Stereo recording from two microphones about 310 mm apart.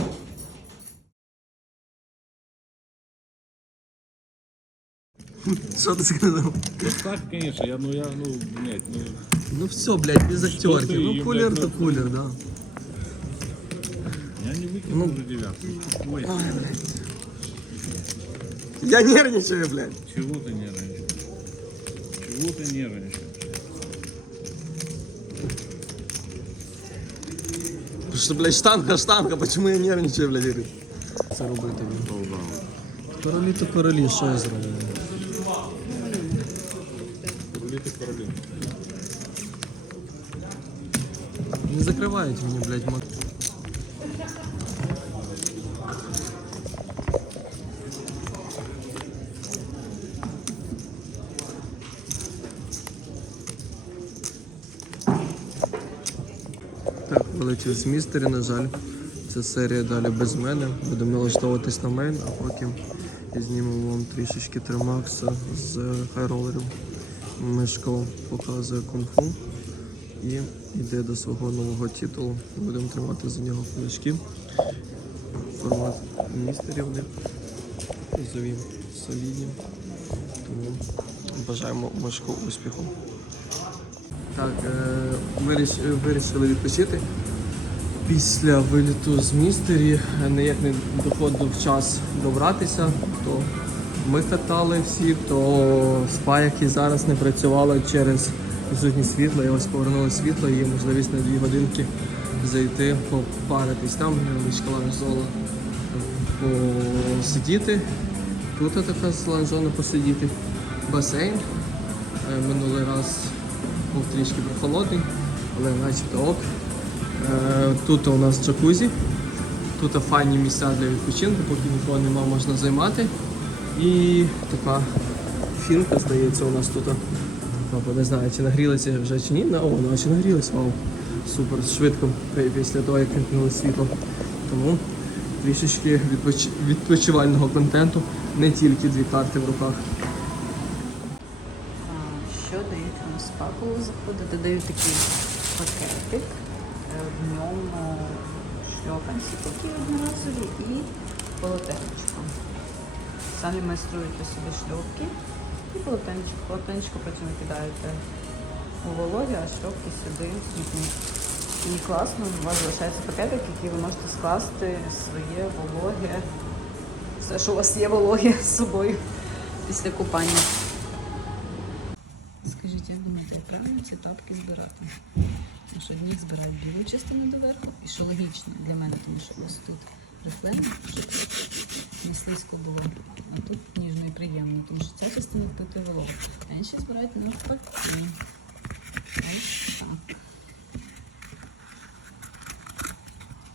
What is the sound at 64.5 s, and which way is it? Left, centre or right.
Speech, centre.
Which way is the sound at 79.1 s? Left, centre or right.
Centre.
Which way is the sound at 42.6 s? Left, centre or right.
Centre.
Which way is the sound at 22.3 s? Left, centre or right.
Centre.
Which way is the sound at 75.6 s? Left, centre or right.
Centre.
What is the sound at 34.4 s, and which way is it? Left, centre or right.
Music, centre.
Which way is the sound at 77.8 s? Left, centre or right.
Centre.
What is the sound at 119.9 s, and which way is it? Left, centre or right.
Speech, centre.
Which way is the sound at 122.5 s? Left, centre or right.
Centre.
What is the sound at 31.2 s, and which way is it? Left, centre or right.
Liquid, centre.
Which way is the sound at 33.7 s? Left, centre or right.
Right.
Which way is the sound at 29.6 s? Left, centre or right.
Centre.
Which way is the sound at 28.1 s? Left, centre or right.
Centre.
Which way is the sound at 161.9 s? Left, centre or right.
Centre.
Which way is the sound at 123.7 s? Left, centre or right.
Centre.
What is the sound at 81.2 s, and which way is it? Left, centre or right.
Speech, centre.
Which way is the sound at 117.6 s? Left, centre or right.
Centre.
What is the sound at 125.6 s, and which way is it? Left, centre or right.
Speech, centre.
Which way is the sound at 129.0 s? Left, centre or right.
Centre.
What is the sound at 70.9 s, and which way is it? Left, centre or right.
Speech, centre.